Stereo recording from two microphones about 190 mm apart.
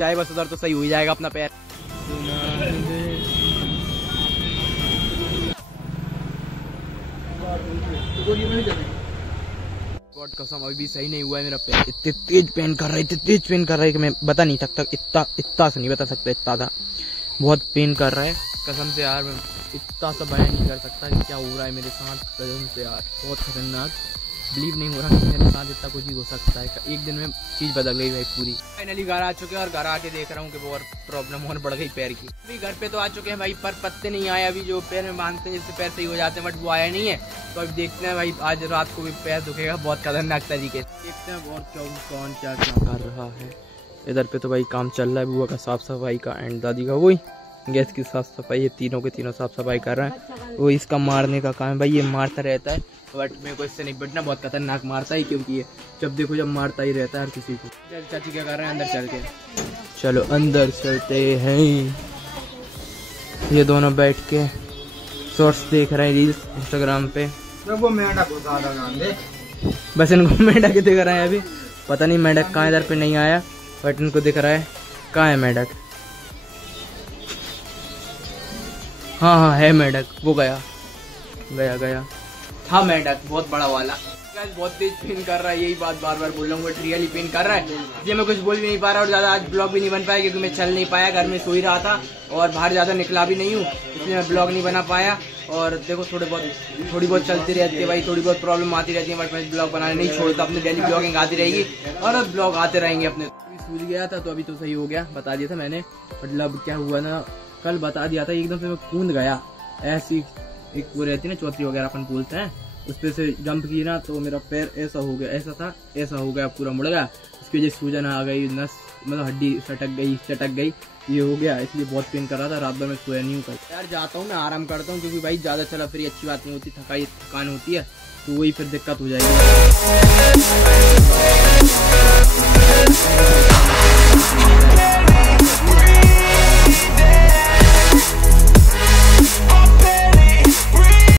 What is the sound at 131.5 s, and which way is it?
Music, centre (ahead or behind).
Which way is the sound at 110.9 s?
10° right (ahead or behind).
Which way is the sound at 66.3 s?
5° left (ahead or behind).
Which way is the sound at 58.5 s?
5° right (ahead or behind).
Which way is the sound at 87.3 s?
10° right (ahead or behind).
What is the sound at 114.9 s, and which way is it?
Speech, 5° right (ahead or behind).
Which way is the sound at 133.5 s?
Centre (ahead or behind).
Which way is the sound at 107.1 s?
15° right (ahead or behind).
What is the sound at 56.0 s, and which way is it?
Speech, 5° left (ahead or behind).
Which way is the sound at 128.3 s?
10° right (ahead or behind).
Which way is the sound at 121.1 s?
Centre (ahead or behind).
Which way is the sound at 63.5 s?
20° left (ahead or behind).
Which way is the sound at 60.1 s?
15° left (ahead or behind).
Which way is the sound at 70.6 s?
5° left (ahead or behind).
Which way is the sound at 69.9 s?
5° left (ahead or behind).